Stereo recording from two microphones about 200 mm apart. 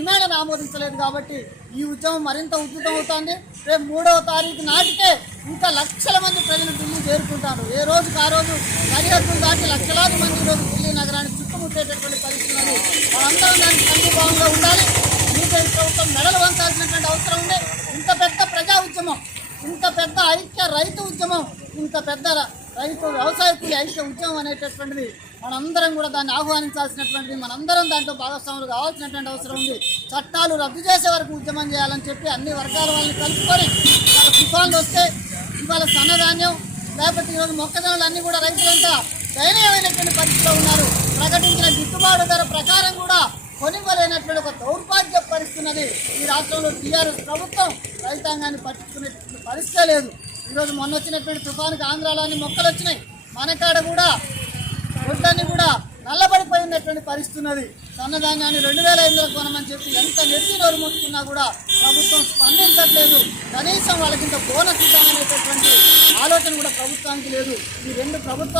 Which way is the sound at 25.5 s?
Centre (ahead or behind).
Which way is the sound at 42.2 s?
Centre (ahead or behind).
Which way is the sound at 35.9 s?
25° left (ahead or behind).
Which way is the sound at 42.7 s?
25° left (ahead or behind).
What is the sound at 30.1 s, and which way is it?
Speech, centre (ahead or behind).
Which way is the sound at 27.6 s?
Centre (ahead or behind).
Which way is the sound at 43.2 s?
5° left (ahead or behind).